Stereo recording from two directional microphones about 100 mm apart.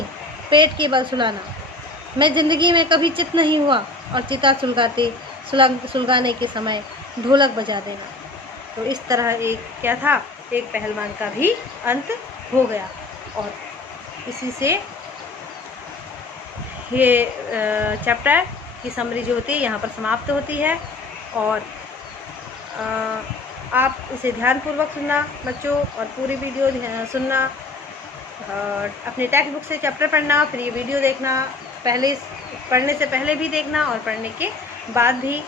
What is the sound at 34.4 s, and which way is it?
A woman's voice, 20° right (ahead or behind).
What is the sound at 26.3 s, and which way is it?
A woman's voice, 20° right (ahead or behind).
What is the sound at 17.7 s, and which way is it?
A woman's voice, 20° right (ahead or behind).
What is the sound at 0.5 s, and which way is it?
A woman's voice, 55° right (ahead or behind).